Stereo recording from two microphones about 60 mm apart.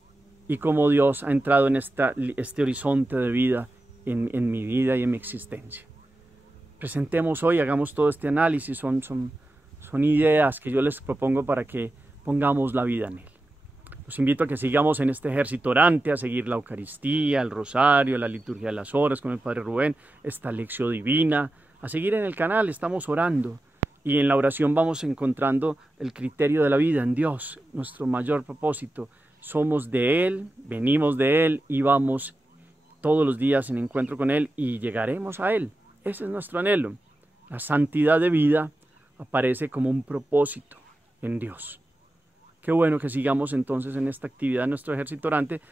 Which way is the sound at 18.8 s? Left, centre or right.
Right.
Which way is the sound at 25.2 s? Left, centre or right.
Right.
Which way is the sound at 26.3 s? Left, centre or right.
Right.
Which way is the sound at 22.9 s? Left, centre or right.
Right.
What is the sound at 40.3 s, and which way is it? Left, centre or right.
Speech, right.